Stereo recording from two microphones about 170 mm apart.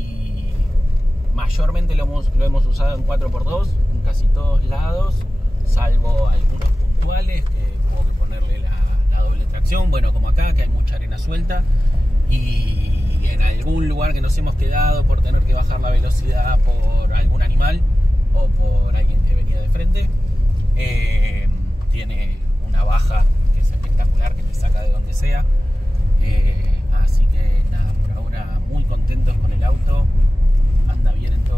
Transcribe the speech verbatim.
y mayormente lo hemos, lo hemos usado en cuatro por dos en casi todos lados, salvo algunos puntuales que hubo que ponerle la, la doble tracción, bueno, como acá que hay mucha arena suelta, y en algún lugar que nos hemos quedado por tener que bajar la velocidad por algún animal o por alguien que venía de frente, eh, tiene una baja que es espectacular, que te saca de donde sea. Eh, así que nada, por ahora muy contentos con el auto, anda bien en todo.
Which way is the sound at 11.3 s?
60° right (ahead or behind).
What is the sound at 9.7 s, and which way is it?
Speech, 60° right (ahead or behind).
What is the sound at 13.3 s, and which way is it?
Speech, 60° right (ahead or behind).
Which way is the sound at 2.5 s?
Centre (ahead or behind).